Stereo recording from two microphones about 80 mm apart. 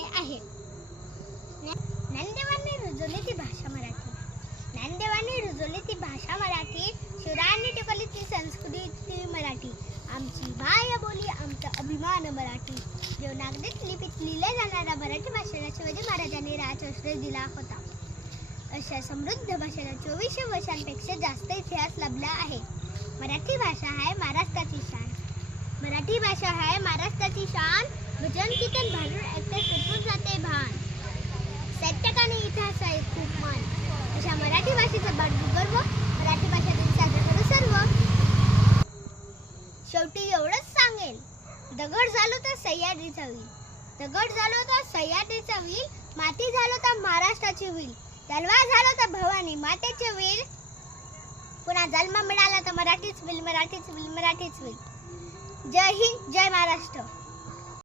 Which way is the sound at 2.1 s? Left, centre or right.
Left.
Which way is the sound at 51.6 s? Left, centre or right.
Left.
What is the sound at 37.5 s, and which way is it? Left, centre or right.
Vehicle, left.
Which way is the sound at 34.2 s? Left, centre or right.
Left.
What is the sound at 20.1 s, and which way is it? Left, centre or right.
A child's voice, left.